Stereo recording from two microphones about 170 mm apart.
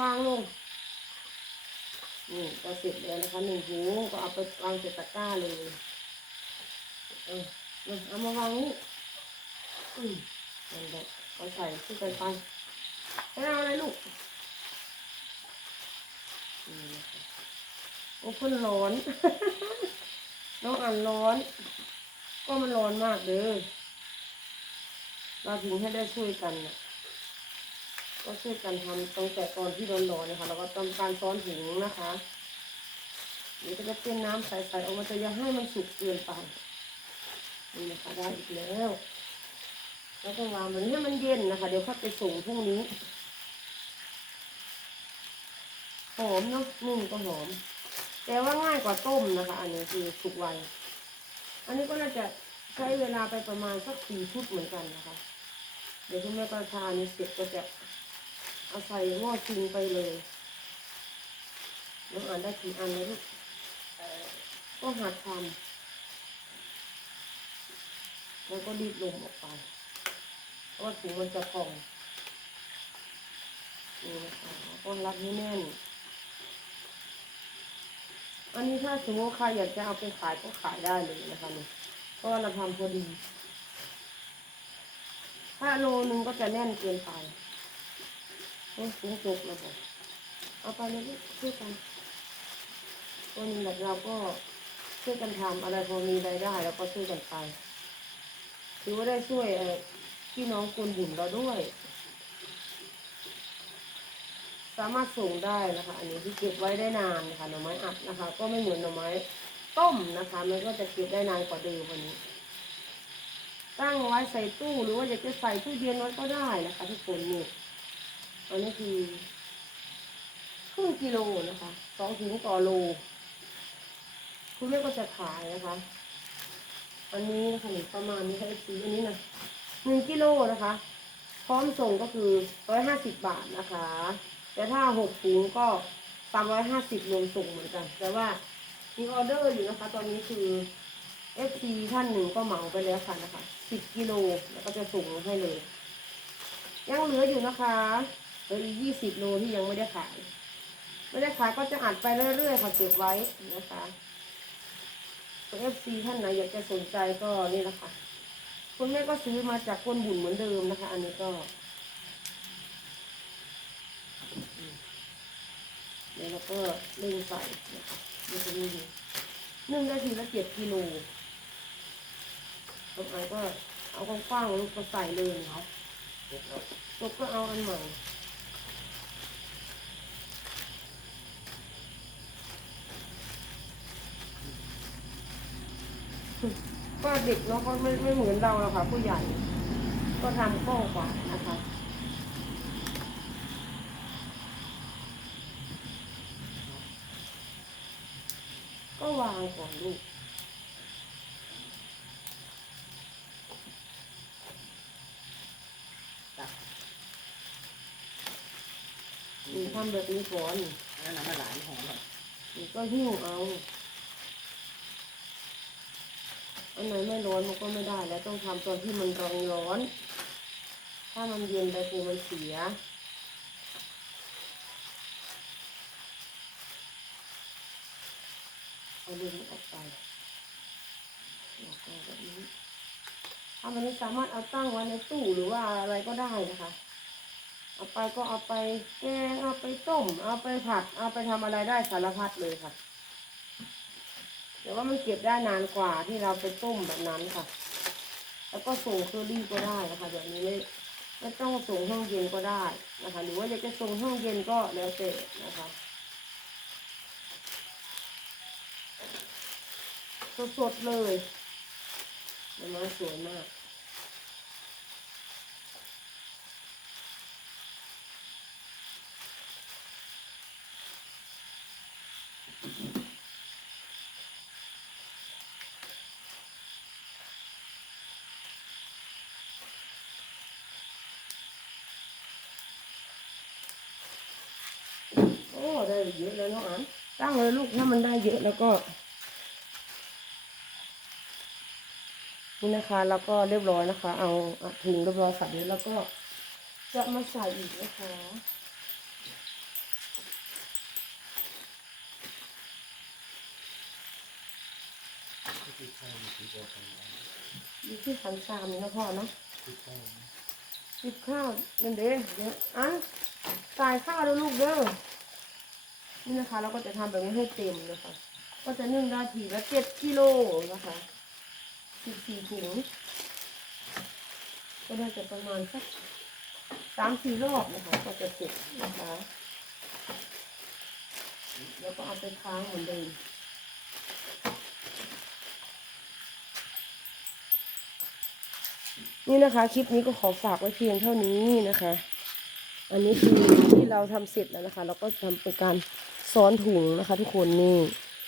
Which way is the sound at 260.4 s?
Centre (ahead or behind).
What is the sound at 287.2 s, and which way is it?
Speech, 5° right (ahead or behind).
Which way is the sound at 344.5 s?
20° left (ahead or behind).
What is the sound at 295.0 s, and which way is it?
Speech, 35° right (ahead or behind).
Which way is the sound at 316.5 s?
Centre (ahead or behind).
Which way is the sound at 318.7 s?
Centre (ahead or behind).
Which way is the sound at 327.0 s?
10° right (ahead or behind).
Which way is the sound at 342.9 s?
40° right (ahead or behind).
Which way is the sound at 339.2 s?
Centre (ahead or behind).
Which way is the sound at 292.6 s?
Centre (ahead or behind).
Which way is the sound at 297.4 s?
10° right (ahead or behind).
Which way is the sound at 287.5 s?
25° right (ahead or behind).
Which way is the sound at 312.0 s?
10° right (ahead or behind).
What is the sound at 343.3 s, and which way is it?
Speech, 25° right (ahead or behind).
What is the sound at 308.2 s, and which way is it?
Speech, 10° right (ahead or behind).